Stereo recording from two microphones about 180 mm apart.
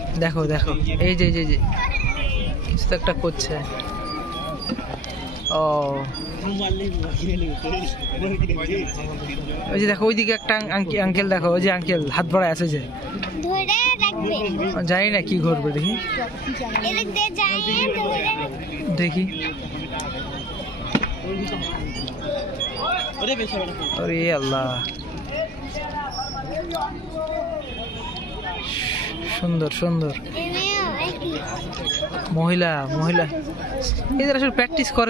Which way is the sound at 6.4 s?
50° left (ahead or behind).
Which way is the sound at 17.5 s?
45° left (ahead or behind).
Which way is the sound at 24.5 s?
15° left (ahead or behind).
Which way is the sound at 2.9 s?
20° left (ahead or behind).